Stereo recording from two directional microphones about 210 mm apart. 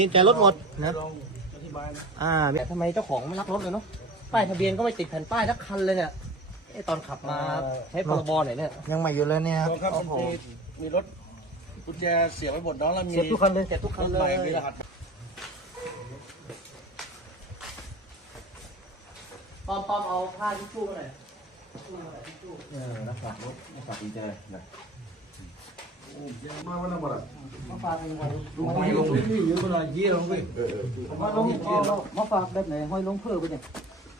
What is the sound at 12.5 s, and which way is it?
A man's voice, 45° left (ahead or behind).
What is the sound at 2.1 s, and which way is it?
Speech, 15° right (ahead or behind).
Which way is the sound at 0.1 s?
25° right (ahead or behind).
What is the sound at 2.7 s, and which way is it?
Speech, 5° left (ahead or behind).